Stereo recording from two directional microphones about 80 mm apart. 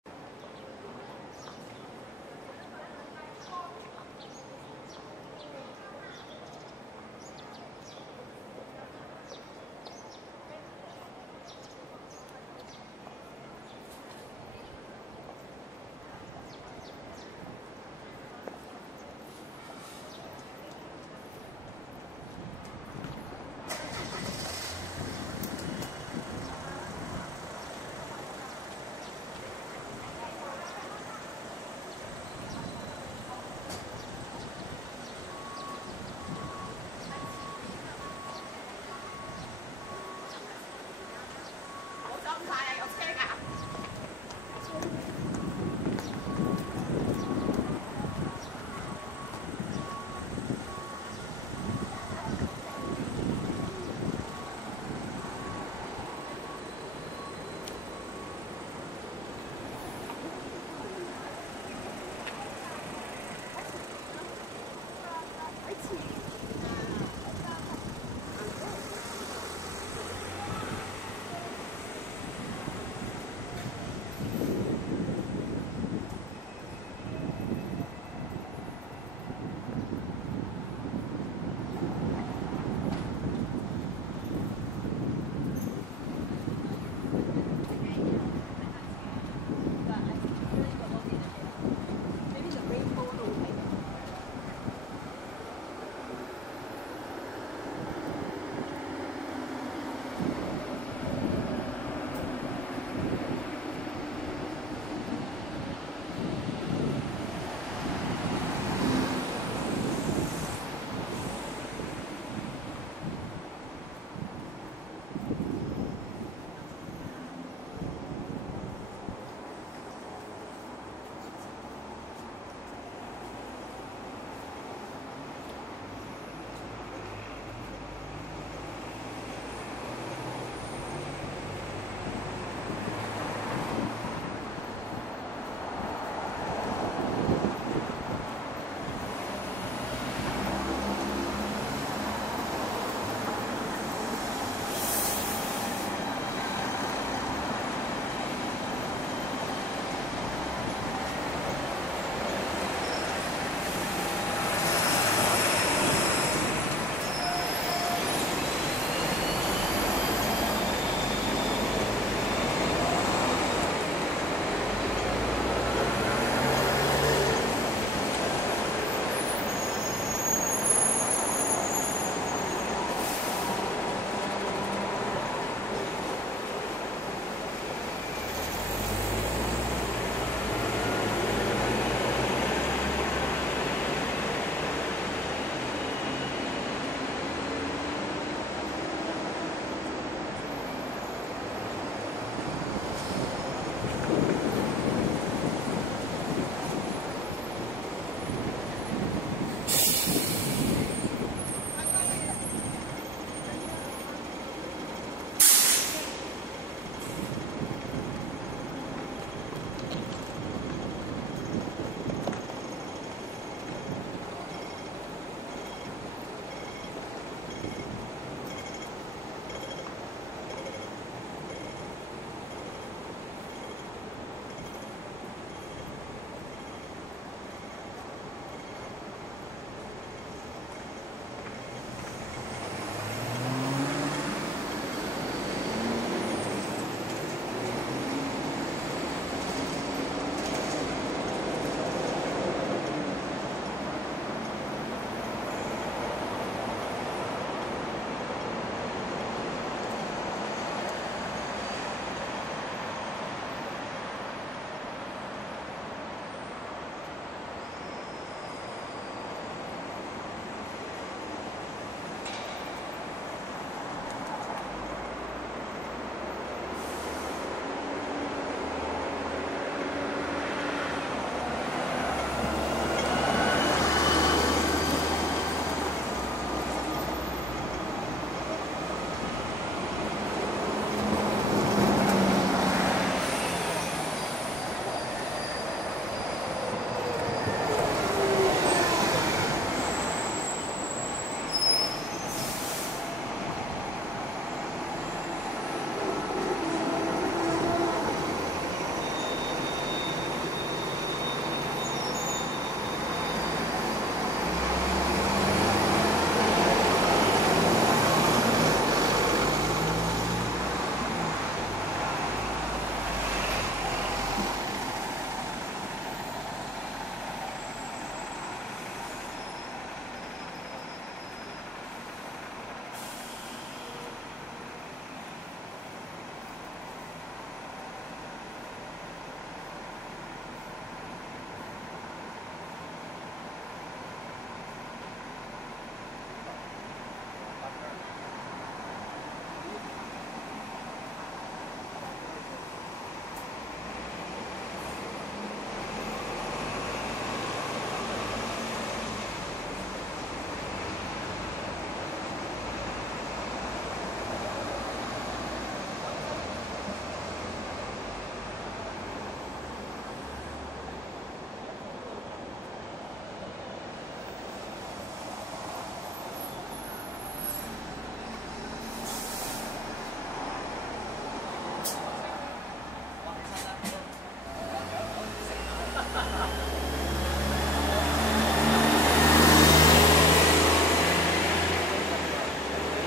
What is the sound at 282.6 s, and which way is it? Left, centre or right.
Vehicle, right.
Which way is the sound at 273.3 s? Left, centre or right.
Left.